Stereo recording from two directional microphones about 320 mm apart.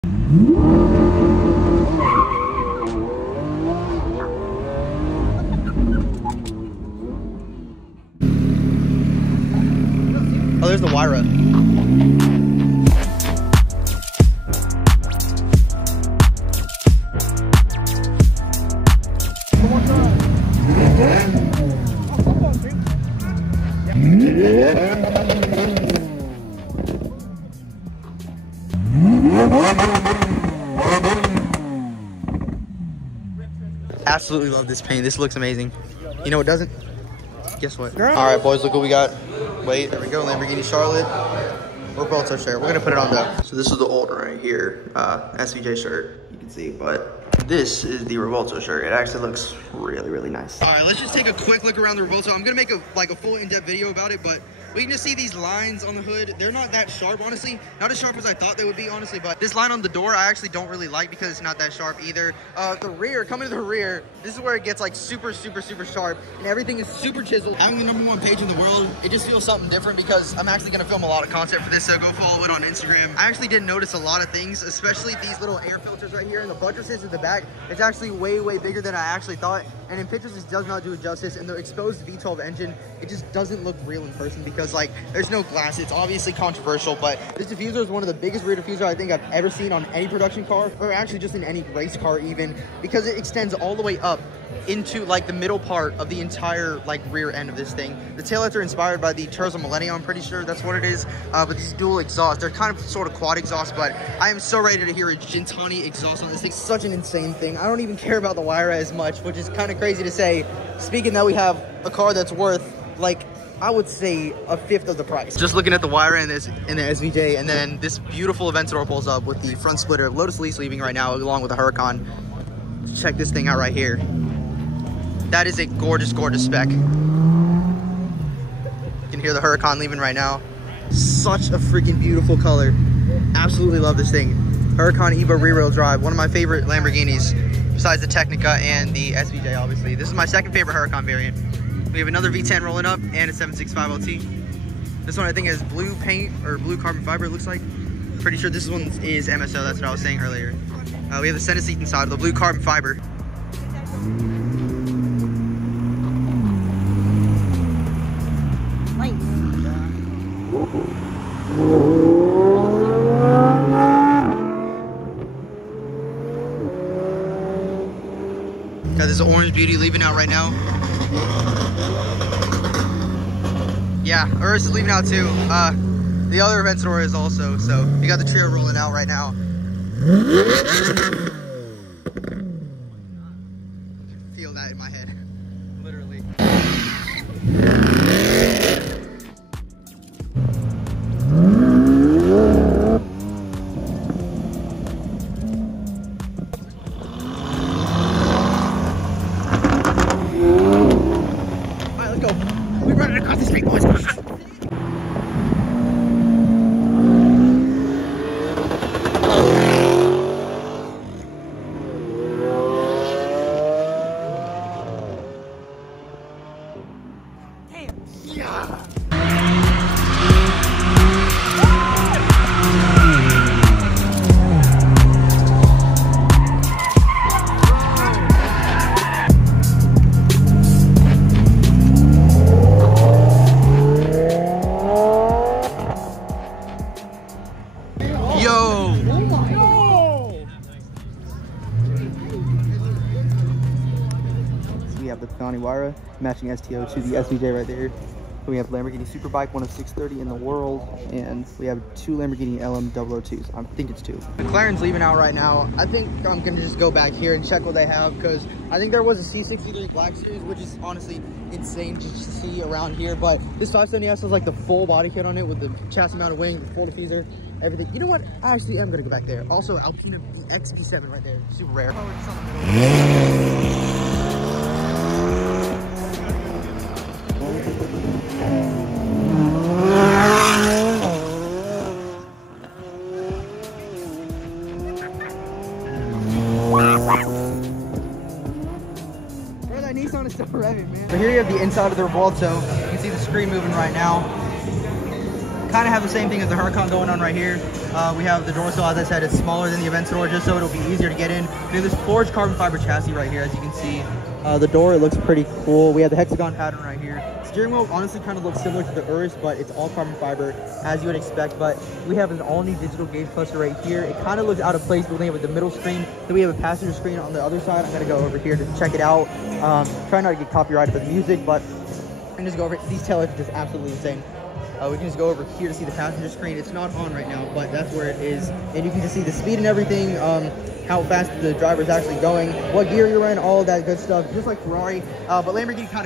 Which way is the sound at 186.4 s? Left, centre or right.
Right.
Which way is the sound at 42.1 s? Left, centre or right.
Centre.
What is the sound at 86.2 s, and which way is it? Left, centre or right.
Speech, centre.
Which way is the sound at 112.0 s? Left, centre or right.
Centre.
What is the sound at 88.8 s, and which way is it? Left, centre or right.
Speech, centre.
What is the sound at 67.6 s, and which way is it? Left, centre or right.
Speech, left.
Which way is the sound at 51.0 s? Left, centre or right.
Centre.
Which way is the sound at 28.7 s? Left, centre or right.
Centre.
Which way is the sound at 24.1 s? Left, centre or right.
Right.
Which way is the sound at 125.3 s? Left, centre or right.
Centre.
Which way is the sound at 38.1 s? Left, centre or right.
Centre.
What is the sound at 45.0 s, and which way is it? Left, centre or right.
Speech, centre.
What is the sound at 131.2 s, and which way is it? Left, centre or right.
Speech, centre.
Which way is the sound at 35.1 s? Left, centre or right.
Centre.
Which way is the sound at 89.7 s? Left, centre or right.
Left.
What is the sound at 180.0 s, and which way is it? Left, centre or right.
Vehicle, right.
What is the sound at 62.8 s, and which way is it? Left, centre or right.
Speech, centre.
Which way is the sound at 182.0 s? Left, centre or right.
Centre.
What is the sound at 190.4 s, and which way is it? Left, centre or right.
Vehicle, centre.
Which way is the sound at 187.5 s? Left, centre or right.
Right.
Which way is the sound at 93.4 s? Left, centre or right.
Centre.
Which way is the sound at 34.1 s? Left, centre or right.
Centre.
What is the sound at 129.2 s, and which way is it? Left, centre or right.
Speech, centre.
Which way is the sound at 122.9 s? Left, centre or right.
Centre.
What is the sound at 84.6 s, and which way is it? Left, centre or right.
Speech, centre.